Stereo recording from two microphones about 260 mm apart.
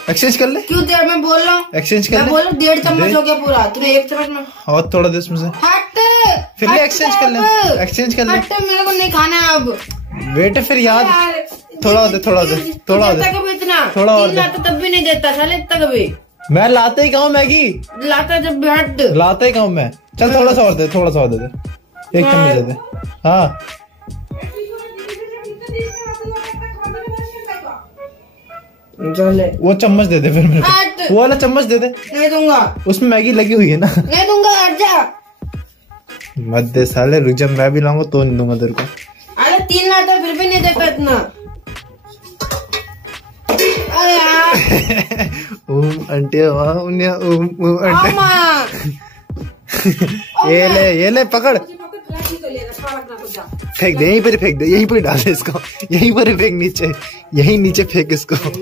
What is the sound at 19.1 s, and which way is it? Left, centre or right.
A child's voice, left.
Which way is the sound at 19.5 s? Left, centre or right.
Left.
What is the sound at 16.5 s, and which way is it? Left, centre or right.
A child's voice, centre.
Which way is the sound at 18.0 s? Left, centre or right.
Centre.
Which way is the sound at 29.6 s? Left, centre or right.
Left.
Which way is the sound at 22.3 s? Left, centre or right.
Centre.